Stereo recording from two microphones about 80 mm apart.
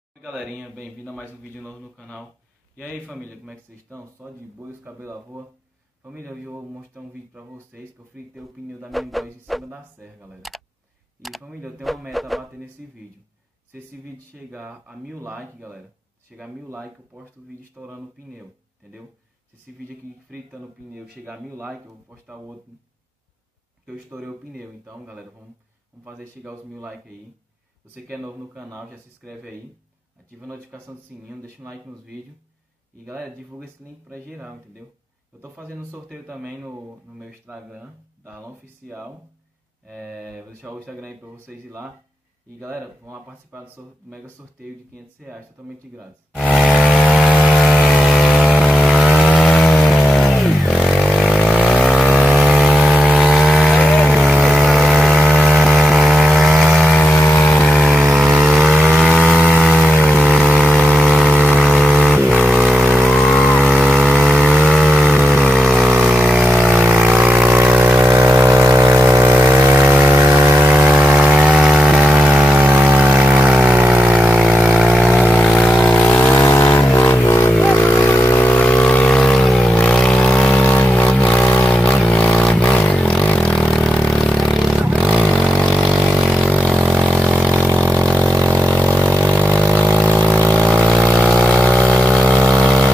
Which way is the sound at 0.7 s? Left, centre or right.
Centre.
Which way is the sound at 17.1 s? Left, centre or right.
Right.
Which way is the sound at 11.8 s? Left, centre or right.
Centre.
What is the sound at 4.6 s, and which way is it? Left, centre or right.
A man's voice, right.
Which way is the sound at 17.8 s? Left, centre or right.
Centre.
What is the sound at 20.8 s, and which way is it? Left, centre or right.
Speech, centre.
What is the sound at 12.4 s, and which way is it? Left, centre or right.
A man's voice, right.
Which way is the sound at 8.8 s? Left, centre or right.
Centre.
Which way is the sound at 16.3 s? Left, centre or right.
Centre.